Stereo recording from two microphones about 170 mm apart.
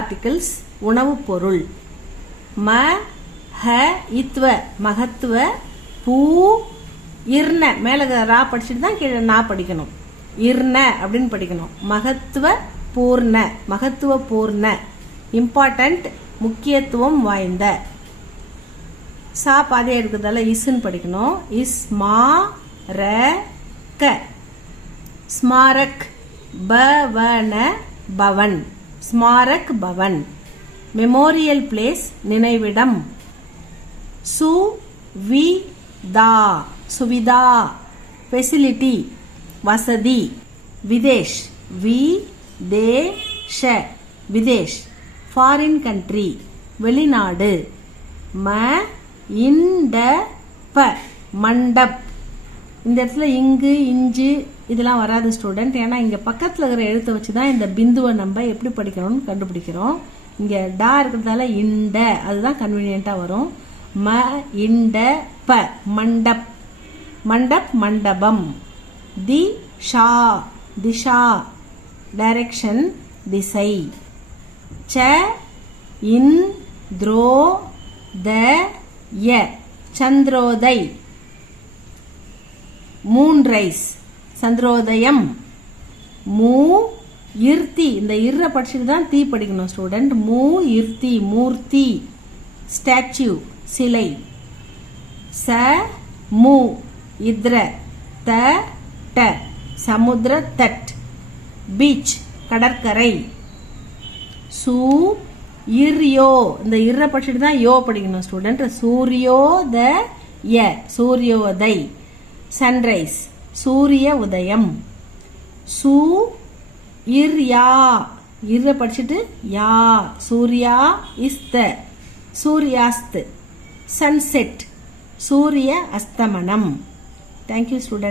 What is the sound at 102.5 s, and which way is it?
A woman's voice, 35° right (ahead or behind).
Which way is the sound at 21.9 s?
35° right (ahead or behind).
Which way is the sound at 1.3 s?
30° right (ahead or behind).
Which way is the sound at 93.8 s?
40° right (ahead or behind).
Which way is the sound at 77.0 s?
30° right (ahead or behind).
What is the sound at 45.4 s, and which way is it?
A woman's voice, 35° right (ahead or behind).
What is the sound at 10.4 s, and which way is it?
A woman's voice, 30° right (ahead or behind).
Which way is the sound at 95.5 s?
30° right (ahead or behind).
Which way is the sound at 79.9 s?
30° right (ahead or behind).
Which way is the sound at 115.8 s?
35° right (ahead or behind).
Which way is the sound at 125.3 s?
35° right (ahead or behind).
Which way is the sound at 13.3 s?
35° right (ahead or behind).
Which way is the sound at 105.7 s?
40° right (ahead or behind).